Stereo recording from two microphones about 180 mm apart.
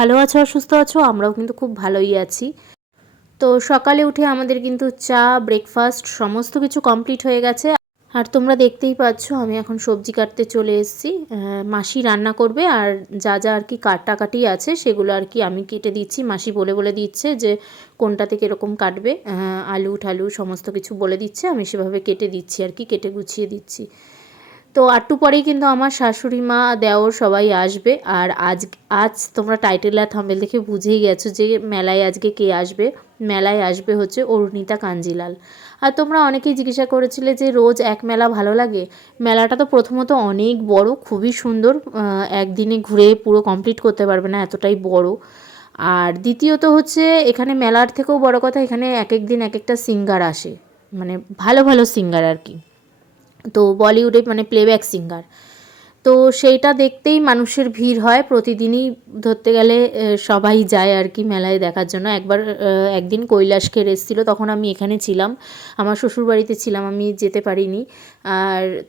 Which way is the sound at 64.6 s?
30° right (ahead or behind).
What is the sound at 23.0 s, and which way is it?
A woman's voice, 20° right (ahead or behind).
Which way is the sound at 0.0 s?
35° right (ahead or behind).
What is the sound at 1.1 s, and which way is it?
A woman's voice, 20° right (ahead or behind).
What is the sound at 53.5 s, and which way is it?
Speech, 20° right (ahead or behind).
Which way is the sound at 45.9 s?
20° right (ahead or behind).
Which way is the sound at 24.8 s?
20° right (ahead or behind).